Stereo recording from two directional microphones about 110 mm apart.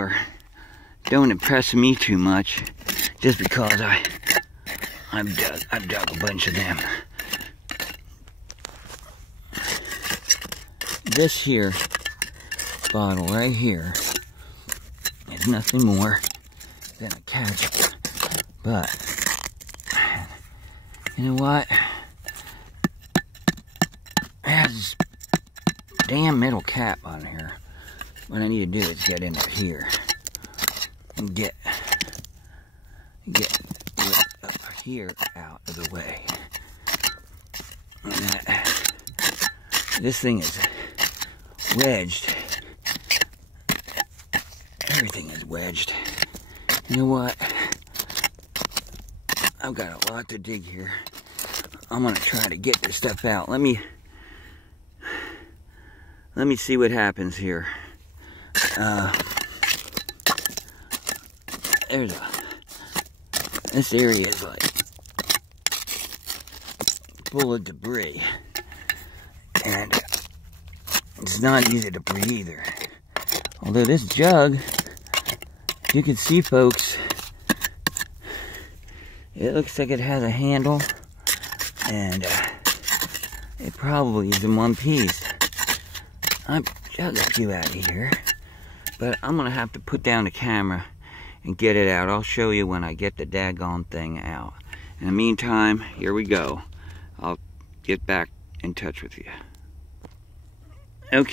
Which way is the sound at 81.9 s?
30° left (ahead or behind).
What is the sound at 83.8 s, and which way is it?
Speech, 25° left (ahead or behind).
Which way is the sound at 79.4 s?
20° left (ahead or behind).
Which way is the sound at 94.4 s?
5° left (ahead or behind).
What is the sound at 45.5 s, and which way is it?
Keys jangling, 50° left (ahead or behind).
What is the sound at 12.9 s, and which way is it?
Speech, 40° left (ahead or behind).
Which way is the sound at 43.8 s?
65° left (ahead or behind).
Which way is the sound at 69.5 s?
30° left (ahead or behind).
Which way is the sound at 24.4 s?
35° left (ahead or behind).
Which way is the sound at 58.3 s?
40° left (ahead or behind).